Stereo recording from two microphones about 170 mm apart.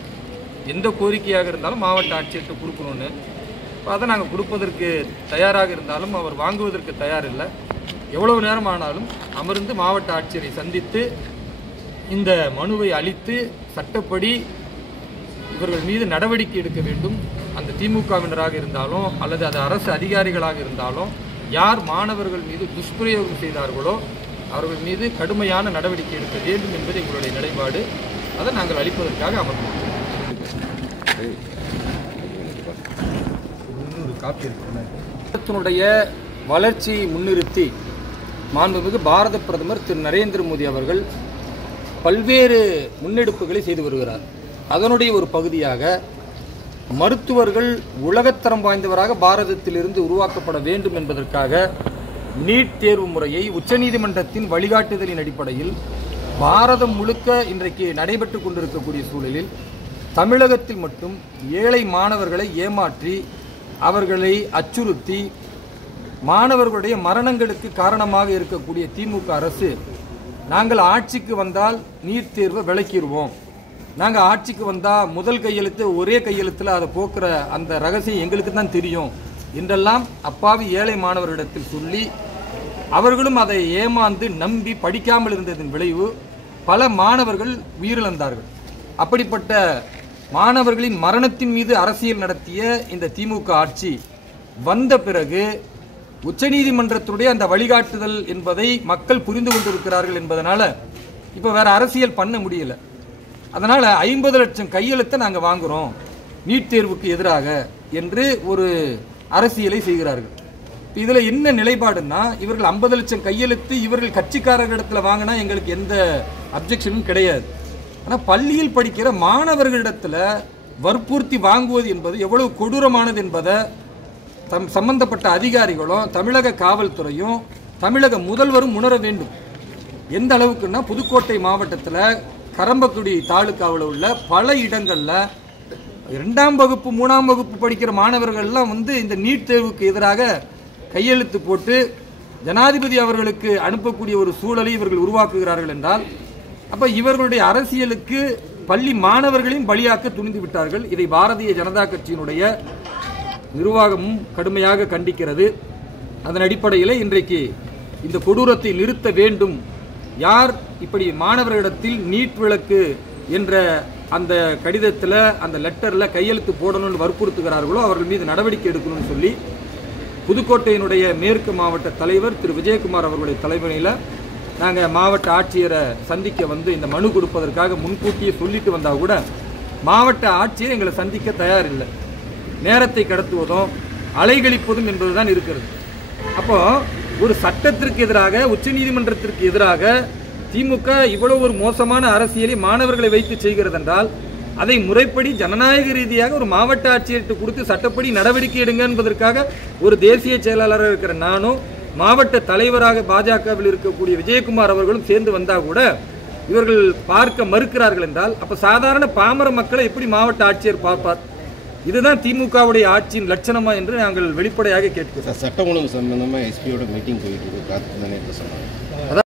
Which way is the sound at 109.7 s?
15° left (ahead or behind).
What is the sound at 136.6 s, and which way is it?
A man's voice, 20° left (ahead or behind).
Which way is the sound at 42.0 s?
25° left (ahead or behind).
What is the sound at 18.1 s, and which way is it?
A man's voice, 10° left (ahead or behind).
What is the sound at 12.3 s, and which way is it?
A man's voice, 15° left (ahead or behind).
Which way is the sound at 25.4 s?
10° left (ahead or behind).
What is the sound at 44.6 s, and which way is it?
A man's voice, 30° left (ahead or behind).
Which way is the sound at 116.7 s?
25° left (ahead or behind).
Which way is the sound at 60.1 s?
20° left (ahead or behind).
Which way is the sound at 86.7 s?
15° left (ahead or behind).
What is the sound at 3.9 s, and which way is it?
A man's voice, 10° left (ahead or behind).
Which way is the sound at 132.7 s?
25° left (ahead or behind).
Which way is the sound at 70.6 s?
20° left (ahead or behind).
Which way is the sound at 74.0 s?
25° left (ahead or behind).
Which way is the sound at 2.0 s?
5° left (ahead or behind).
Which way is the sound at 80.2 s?
10° left (ahead or behind).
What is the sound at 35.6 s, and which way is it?
A man's voice, 20° left (ahead or behind).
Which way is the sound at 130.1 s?
20° left (ahead or behind).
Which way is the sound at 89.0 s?
10° left (ahead or behind).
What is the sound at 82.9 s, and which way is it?
A man's voice, 20° left (ahead or behind).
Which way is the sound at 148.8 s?
15° left (ahead or behind).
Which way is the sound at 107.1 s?
15° left (ahead or behind).